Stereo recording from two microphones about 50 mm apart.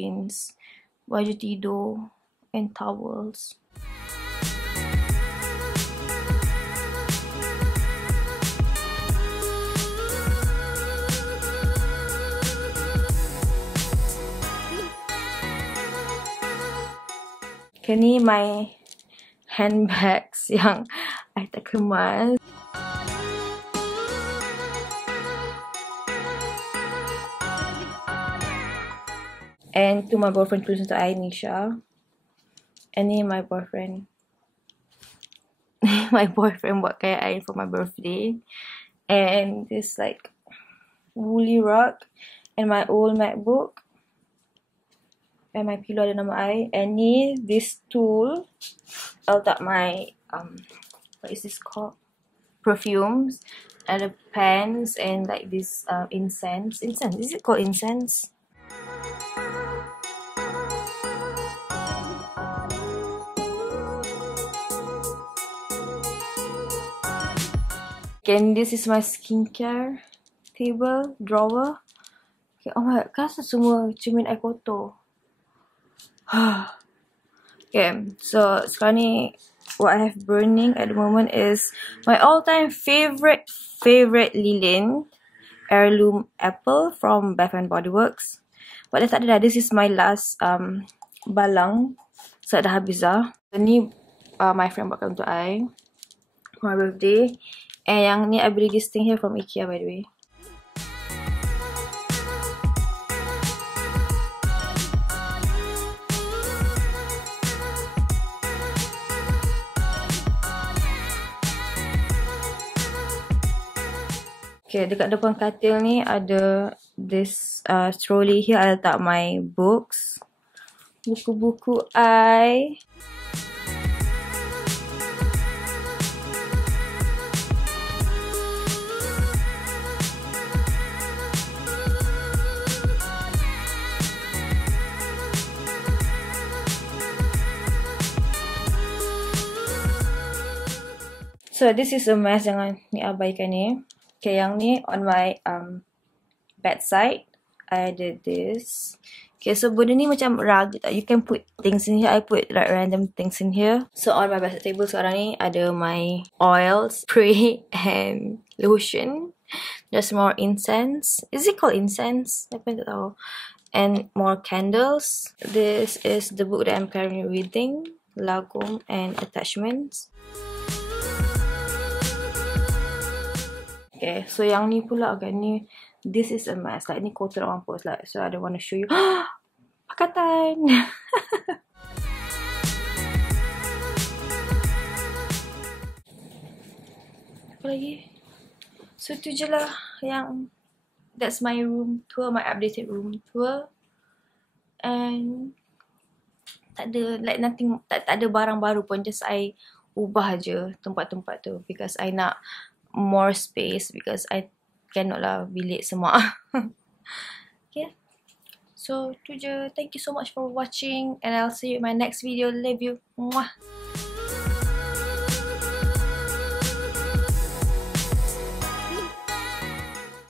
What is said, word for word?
baju tidur and towels. Okay, ni my handbags yang I tak kemas. And to my boyfriend tulis untuk I, Nisha. And ni my boyfriend. My boyfriend buat kayak I for my birthday. And this like woolly rug. And my old MacBook. And my pillow ada nama I. And ni, this tool. I'll letak my, um, what is this called? Perfumes. Ada pens and like this uh, incense. Incense, is it called incense? And this is my skincare table, drawer. Okay, oh my god, kenapa semua cermin I kotor? Okay, so sekarang ni what I have burning at the moment is my all-time favorite, favorite lilin heirloom apple from Bath and Body Works. But dah tak ada dah, this is my last um, balang. So dah habis dah. So, ni uh, my friend buatkan untuk I for my birthday. And yang ni I beli this thing here from IKEA by the way. Okay, dekat depan katil ni ada this uh, trolley here. I letak my books. Buku-buku I. So this is a mess, jangan ni abaikan ni. Okay, yang ni on my um bedside, I did this. Okay, so benda ni macam rug. You can put things in here. I put like random things in here. So on my bedside table sekarang ni ada my oil, spray and lotion. There's more incense. Is it called incense? I tak tahu. And more candles. This is the book that I'm currently reading, Lagom and Attachments. Okay, so yang ni pula kan ni, this is a mess. Like ni kotor on mampus like, so I don't want to show you. Pakatan. Apa lagi? So tu je lah yang, that's my room tour, my updated room tour. And tak ada like nothing, tak, tak ada barang baru pun, just I ubah je tempat-tempat tu because I nak more space, because I cannot lah bilik semua. Okay, so tu je. Thank you so much for watching and I'll see you in my next video. Love you. Mwah.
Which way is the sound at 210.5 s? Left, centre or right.
Centre.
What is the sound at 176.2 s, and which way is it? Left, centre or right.
Speech, left.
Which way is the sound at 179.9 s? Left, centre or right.
Left.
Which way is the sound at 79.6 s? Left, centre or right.
Centre.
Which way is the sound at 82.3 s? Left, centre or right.
Left.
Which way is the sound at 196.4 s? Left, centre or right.
Centre.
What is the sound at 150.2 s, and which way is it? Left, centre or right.
Speech, centre.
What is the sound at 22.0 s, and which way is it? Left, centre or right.
Speech, left.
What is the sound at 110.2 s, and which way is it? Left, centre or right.
Music, centre.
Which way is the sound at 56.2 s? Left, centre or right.
Left.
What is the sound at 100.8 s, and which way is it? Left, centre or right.
Music, centre.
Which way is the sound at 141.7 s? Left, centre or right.
Centre.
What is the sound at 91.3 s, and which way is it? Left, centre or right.
Speech, left.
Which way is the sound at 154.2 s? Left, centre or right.
Centre.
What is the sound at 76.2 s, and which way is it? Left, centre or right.
Gasp, left.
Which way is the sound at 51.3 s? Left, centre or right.
Centre.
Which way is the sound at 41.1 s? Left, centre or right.
Centre.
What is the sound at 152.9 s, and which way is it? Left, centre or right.
Speech, centre.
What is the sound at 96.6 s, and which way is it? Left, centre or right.
A woman's voice, left.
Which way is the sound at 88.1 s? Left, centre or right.
Left.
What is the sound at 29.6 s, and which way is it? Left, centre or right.
Speech, centre.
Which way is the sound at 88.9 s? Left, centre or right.
Centre.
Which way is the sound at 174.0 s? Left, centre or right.
Left.